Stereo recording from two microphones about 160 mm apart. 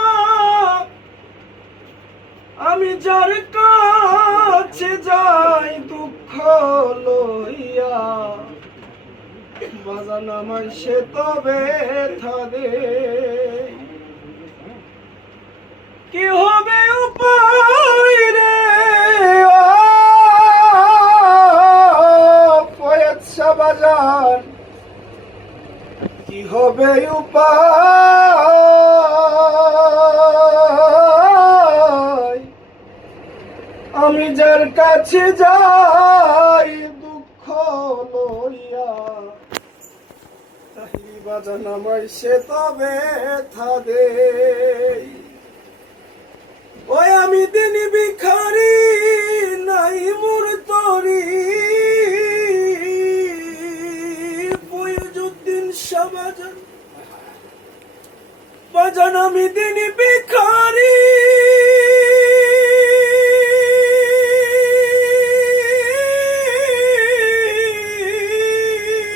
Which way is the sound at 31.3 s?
Centre (ahead or behind).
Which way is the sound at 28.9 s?
Centre (ahead or behind).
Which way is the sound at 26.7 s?
Centre (ahead or behind).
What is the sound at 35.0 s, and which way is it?
Female singing, 15° left (ahead or behind).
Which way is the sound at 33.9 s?
15° left (ahead or behind).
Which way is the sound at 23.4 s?
5° right (ahead or behind).